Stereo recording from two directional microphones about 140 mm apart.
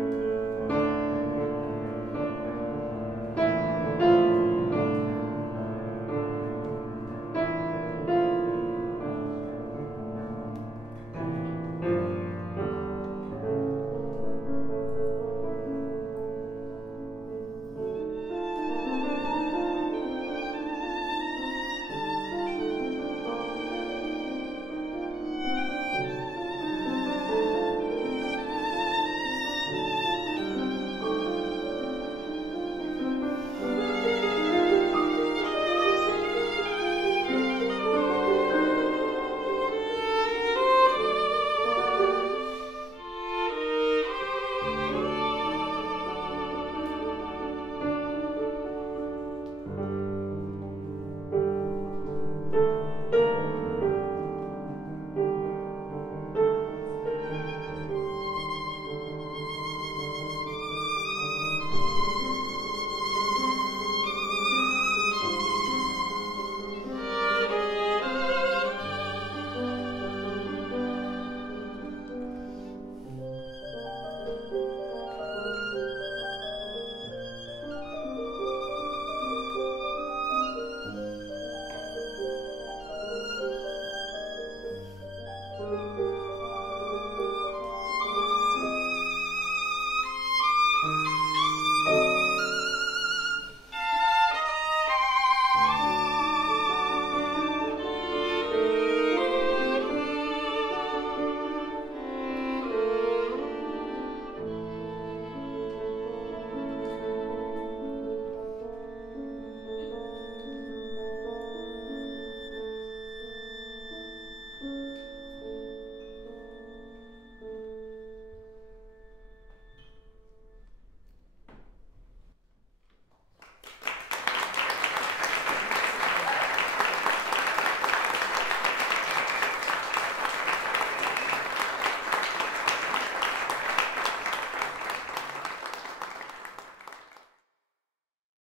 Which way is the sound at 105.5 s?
Centre (ahead or behind).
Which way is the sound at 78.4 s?
Centre (ahead or behind).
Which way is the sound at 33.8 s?
Centre (ahead or behind).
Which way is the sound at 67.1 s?
Centre (ahead or behind).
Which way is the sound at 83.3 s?
Centre (ahead or behind).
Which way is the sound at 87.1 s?
Centre (ahead or behind).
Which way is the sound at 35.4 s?
Centre (ahead or behind).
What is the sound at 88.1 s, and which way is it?
Violin, centre (ahead or behind).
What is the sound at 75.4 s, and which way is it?
Music, centre (ahead or behind).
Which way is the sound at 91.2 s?
Centre (ahead or behind).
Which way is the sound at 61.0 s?
Centre (ahead or behind).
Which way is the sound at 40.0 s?
5° right (ahead or behind).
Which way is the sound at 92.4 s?
Centre (ahead or behind).